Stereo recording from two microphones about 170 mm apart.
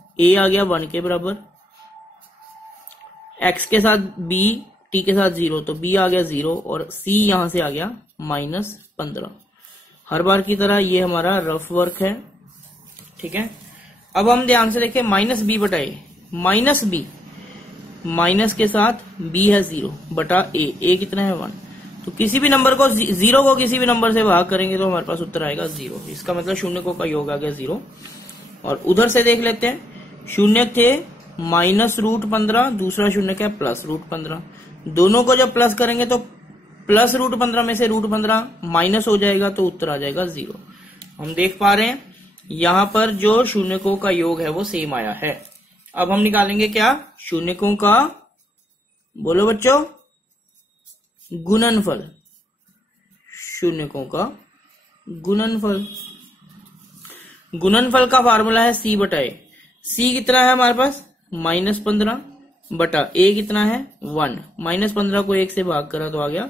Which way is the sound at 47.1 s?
10° left (ahead or behind).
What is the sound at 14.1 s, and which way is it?
Speech, centre (ahead or behind).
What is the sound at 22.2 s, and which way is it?
A man's voice, 10° left (ahead or behind).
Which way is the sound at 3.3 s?
10° left (ahead or behind).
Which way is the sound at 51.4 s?
20° left (ahead or behind).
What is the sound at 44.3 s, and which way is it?
Speech, centre (ahead or behind).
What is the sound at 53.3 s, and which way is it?
Speech, 15° left (ahead or behind).